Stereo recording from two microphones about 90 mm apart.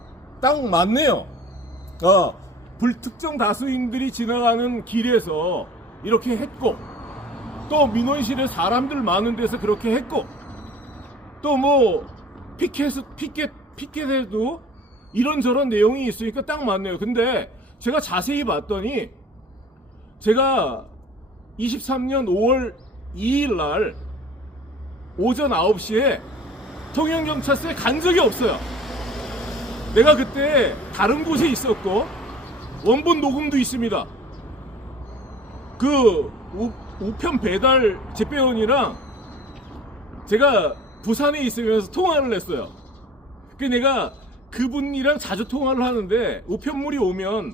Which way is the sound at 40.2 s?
15° left (ahead or behind).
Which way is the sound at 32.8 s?
15° left (ahead or behind).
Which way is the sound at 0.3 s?
40° left (ahead or behind).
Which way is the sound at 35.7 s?
10° left (ahead or behind).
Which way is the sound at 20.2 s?
15° left (ahead or behind).